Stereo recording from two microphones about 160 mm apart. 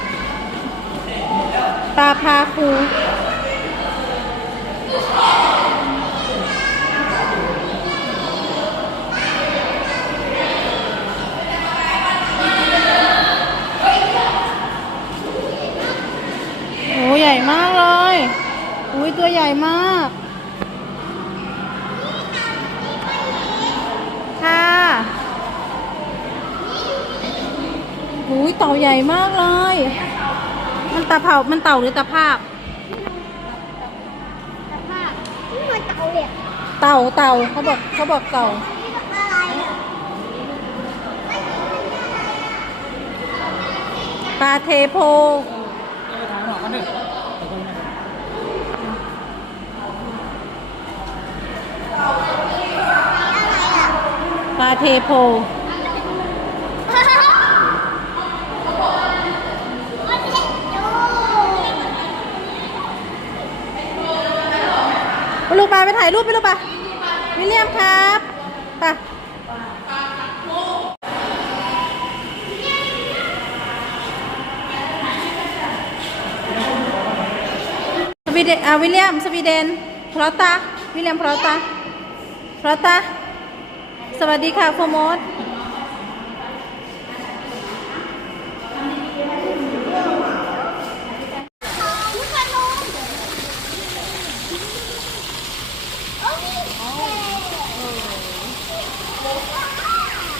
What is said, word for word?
ปลาพาครูโอ้ใหญ่มากเลยอุ้ยตัวใหญ่มากค่ะอุ้ยเต่าใหญ่มากเลยมันตาเผามันเต่าหรือตาภาพตาภาพนี่มันเต่าเลยเต่าเต่าเขาบอกเขาบอกเต่าปลาเทโพปลาเทโพลูกปลาไปถ่ายรูปไปลูกปลาวิลเลียมครับปลาสวีเดนอ่าวิลเลียมสวีเดนพลอตตาวิลเลียมพลอตตาพลอตตาสวัสดีค่ะโฟมอส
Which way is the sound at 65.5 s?
15° left (ahead or behind).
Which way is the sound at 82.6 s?
10° left (ahead or behind).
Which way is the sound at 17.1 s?
5° left (ahead or behind).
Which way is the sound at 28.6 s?
20° left (ahead or behind).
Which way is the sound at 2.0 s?
10° left (ahead or behind).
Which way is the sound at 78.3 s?
Centre (ahead or behind).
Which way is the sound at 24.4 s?
15° left (ahead or behind).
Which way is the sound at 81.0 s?
5° left (ahead or behind).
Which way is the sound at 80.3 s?
5° left (ahead or behind).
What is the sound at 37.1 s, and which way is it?
Speech, 15° left (ahead or behind).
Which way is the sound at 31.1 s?
15° left (ahead or behind).